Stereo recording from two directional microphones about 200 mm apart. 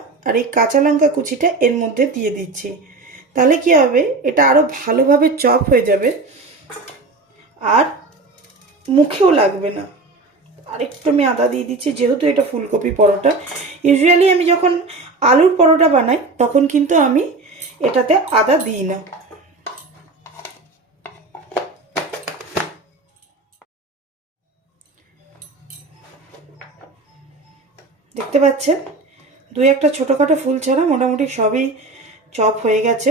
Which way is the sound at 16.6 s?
40° right (ahead or behind).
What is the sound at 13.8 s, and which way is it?
A woman's voice, 35° right (ahead or behind).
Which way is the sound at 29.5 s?
35° right (ahead or behind).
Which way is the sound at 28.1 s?
35° right (ahead or behind).